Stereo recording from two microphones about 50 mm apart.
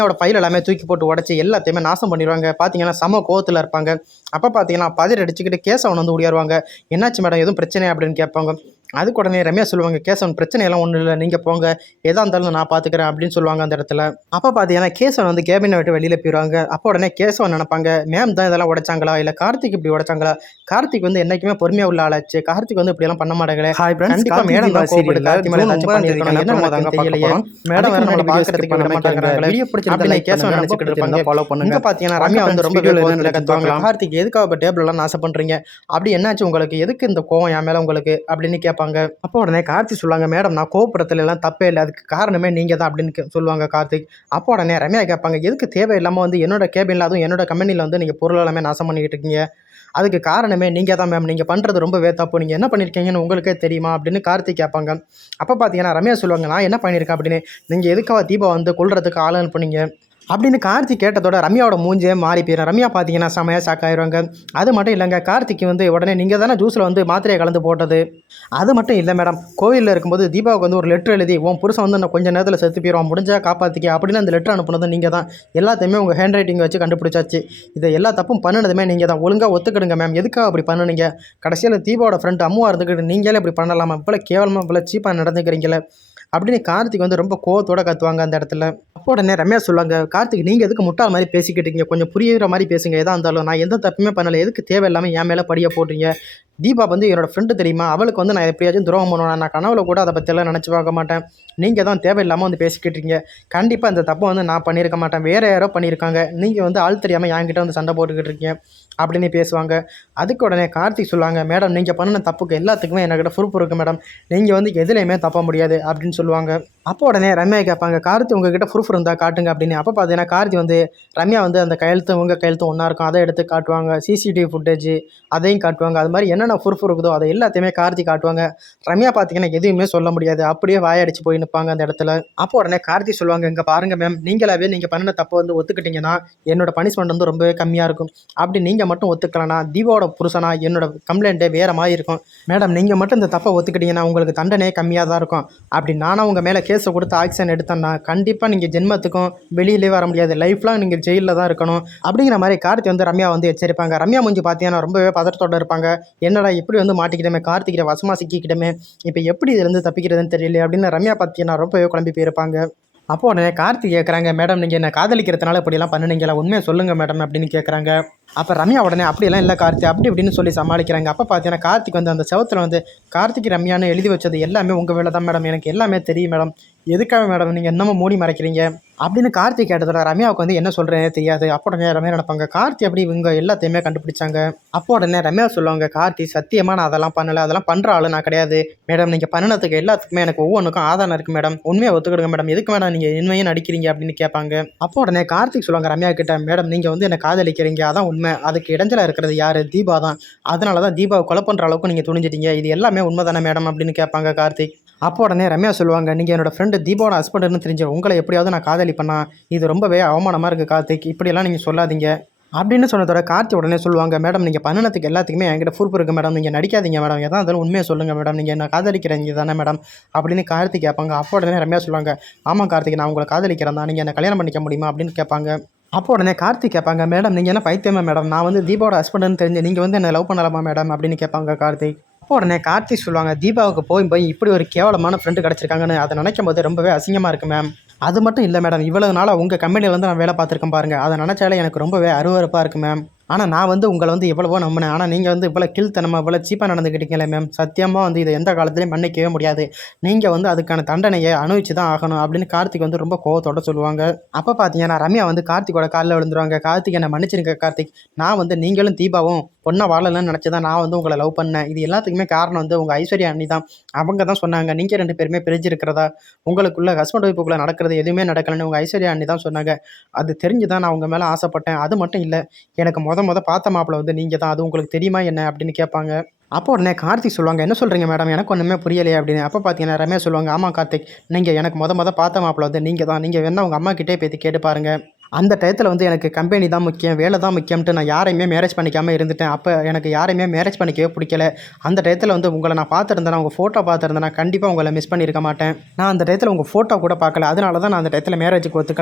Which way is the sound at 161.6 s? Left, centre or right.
Centre.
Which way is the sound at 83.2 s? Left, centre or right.
Left.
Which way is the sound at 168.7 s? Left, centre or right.
Left.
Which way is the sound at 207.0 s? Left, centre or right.
Left.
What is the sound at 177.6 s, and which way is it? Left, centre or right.
Speech, left.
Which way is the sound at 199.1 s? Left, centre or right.
Left.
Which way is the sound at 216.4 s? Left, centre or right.
Left.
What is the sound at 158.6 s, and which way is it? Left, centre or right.
Speech, left.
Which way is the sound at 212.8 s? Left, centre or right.
Centre.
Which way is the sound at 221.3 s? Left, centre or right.
Centre.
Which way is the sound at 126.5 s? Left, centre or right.
Centre.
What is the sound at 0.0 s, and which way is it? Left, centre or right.
Speech, left.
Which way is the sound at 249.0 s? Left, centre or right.
Left.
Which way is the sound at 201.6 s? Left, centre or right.
Left.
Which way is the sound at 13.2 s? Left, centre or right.
Left.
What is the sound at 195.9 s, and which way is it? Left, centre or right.
Speech, left.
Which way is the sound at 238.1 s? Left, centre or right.
Left.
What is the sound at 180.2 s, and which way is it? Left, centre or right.
Speech, centre.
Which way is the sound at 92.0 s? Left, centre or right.
Left.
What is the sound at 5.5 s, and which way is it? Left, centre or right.
Speech, centre.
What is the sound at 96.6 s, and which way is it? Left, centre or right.
Speech, left.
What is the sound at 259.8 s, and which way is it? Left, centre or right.
Speech, left.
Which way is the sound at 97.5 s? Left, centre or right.
Left.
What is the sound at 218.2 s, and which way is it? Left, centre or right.
Speech, left.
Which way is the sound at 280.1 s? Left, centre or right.
Left.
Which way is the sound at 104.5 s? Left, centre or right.
Left.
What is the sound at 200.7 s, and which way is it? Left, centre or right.
Speech, left.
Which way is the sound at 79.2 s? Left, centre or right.
Left.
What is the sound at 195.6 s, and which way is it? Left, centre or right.
Speech, left.